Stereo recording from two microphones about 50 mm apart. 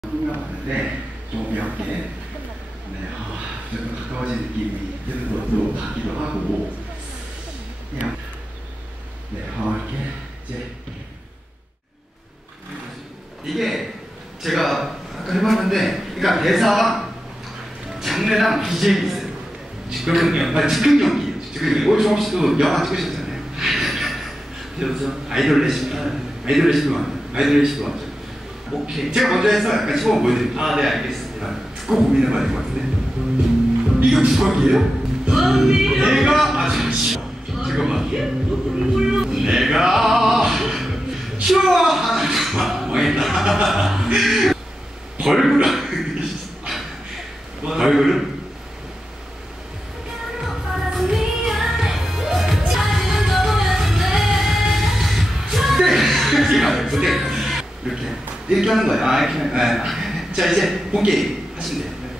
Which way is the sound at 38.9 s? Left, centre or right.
Centre.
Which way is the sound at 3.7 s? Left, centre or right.
Right.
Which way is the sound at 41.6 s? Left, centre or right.
Centre.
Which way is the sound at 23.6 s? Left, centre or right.
Centre.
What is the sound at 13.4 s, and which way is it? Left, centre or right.
A man's voice, centre.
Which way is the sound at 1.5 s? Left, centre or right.
Right.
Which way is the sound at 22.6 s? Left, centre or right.
Centre.